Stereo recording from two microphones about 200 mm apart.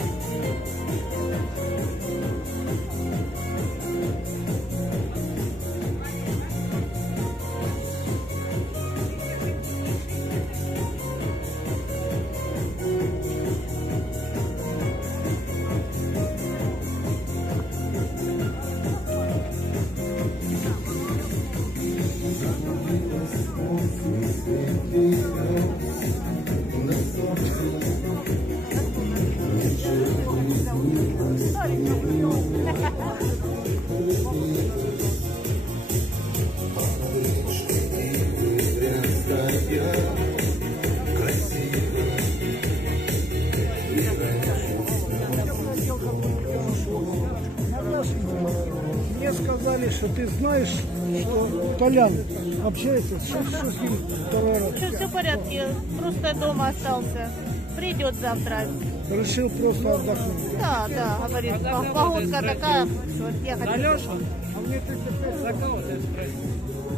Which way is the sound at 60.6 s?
10° right (ahead or behind).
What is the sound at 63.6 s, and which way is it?
Speech, 50° right (ahead or behind).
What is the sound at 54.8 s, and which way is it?
Speech, 10° right (ahead or behind).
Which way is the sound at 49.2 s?
55° right (ahead or behind).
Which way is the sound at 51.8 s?
45° right (ahead or behind).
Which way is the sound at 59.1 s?
55° right (ahead or behind).